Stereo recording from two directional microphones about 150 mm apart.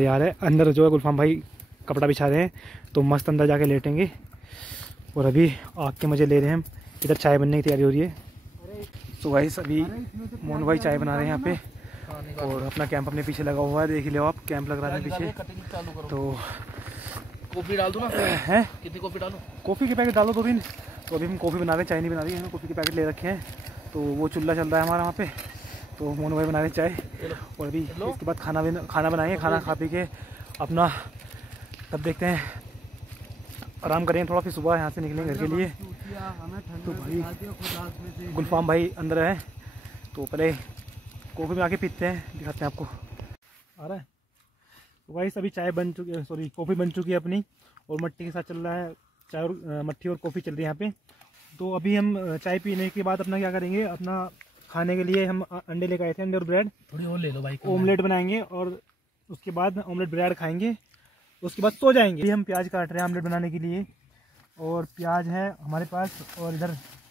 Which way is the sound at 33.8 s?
10° right (ahead or behind).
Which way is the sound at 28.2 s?
15° right (ahead or behind).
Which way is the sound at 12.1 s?
5° left (ahead or behind).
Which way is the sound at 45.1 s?
5° left (ahead or behind).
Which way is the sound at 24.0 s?
25° right (ahead or behind).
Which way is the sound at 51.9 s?
Centre (ahead or behind).